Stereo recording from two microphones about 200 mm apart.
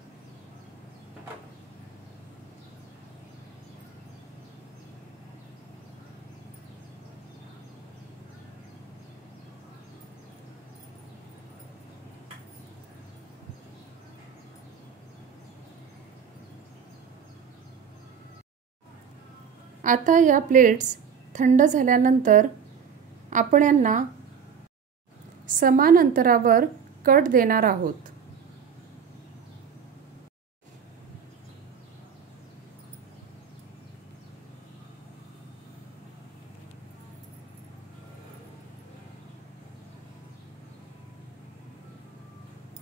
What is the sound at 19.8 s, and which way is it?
A woman's voice, 40° right (ahead or behind).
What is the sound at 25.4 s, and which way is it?
A woman's voice, 45° right (ahead or behind).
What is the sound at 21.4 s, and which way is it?
A woman's voice, 40° right (ahead or behind).